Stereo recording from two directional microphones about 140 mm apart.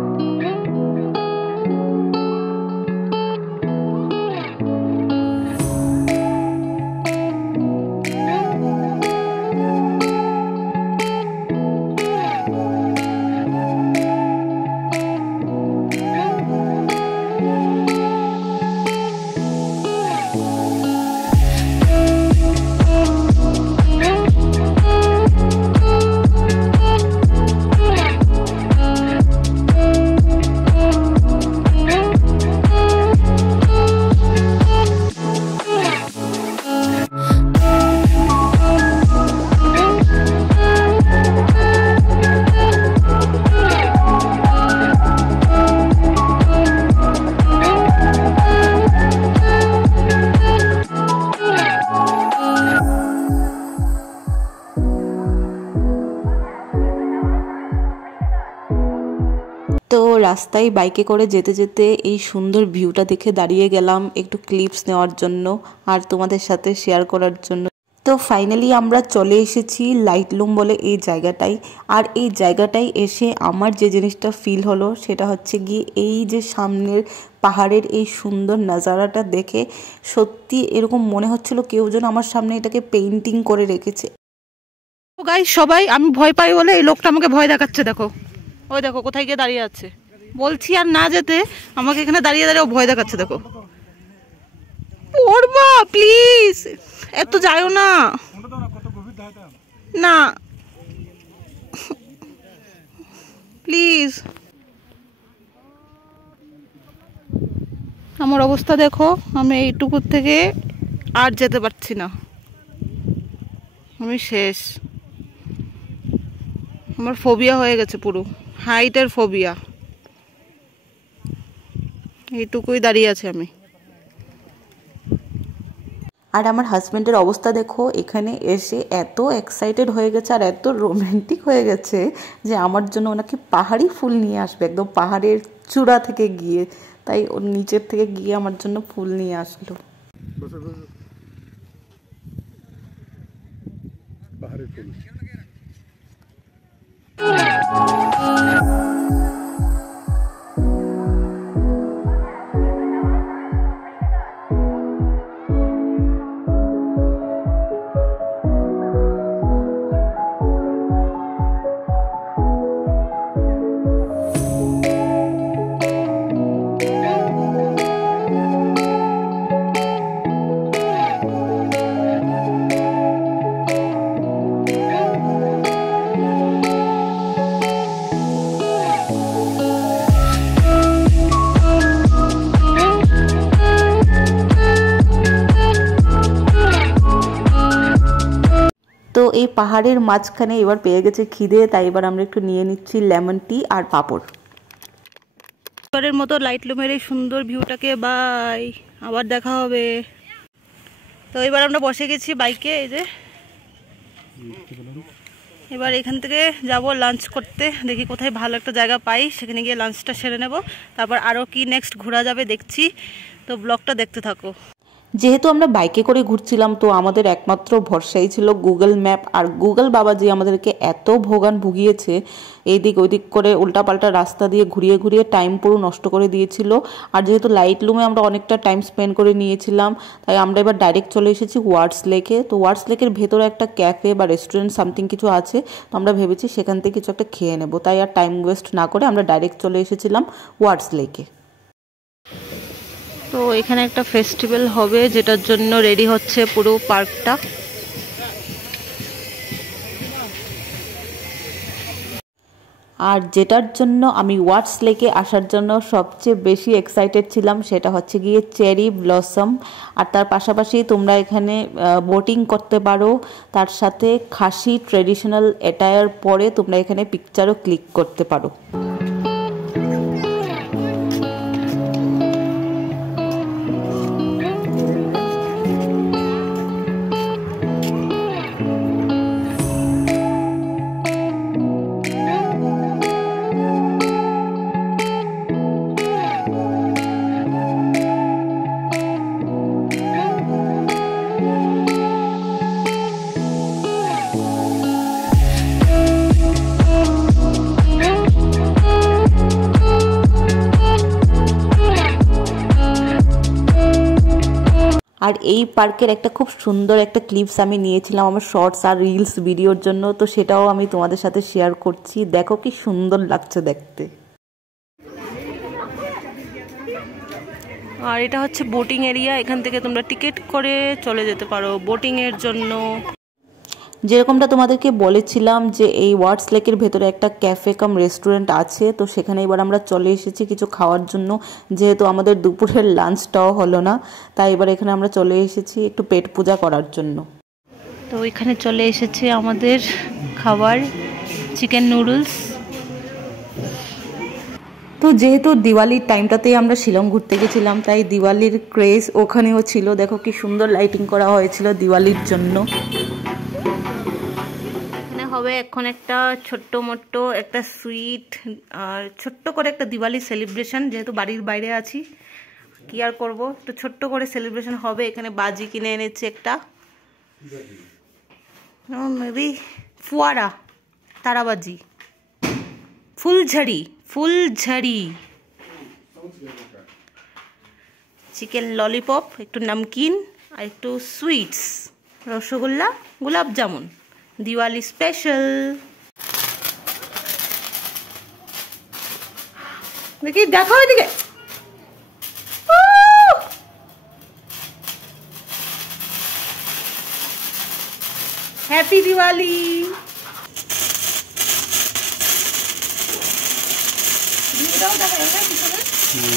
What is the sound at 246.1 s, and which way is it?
Speech, centre (ahead or behind).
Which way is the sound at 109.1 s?
Centre (ahead or behind).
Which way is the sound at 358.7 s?
15° left (ahead or behind).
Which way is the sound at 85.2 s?
Centre (ahead or behind).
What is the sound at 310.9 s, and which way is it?
Speech, 25° right (ahead or behind).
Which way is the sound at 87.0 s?
5° left (ahead or behind).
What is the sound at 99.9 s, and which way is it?
Speech, 5° right (ahead or behind).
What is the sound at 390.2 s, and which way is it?
Speech, 10° left (ahead or behind).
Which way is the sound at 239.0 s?
30° right (ahead or behind).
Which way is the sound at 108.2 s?
15° left (ahead or behind).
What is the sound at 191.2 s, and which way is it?
A woman's voice, 20° right (ahead or behind).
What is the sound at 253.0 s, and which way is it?
Speech, 40° right (ahead or behind).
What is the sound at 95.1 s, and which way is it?
Speech, 5° right (ahead or behind).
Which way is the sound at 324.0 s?
30° right (ahead or behind).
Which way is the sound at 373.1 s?
15° left (ahead or behind).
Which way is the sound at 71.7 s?
15° right (ahead or behind).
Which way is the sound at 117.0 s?
5° left (ahead or behind).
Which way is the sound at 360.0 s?
Centre (ahead or behind).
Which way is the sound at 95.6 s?
Centre (ahead or behind).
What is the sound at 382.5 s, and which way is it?
Speech, 20° left (ahead or behind).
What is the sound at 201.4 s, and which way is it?
Speech, 10° left (ahead or behind).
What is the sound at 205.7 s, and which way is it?
Speech, 10° left (ahead or behind).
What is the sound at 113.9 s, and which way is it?
Speech, 10° left (ahead or behind).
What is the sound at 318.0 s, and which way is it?
Speech, 10° left (ahead or behind).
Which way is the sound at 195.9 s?
Centre (ahead or behind).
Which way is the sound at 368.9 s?
25° left (ahead or behind).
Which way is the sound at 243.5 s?
15° left (ahead or behind).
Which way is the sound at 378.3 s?
Centre (ahead or behind).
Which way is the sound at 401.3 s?
15° right (ahead or behind).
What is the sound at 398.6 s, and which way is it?
Speech, 15° left (ahead or behind).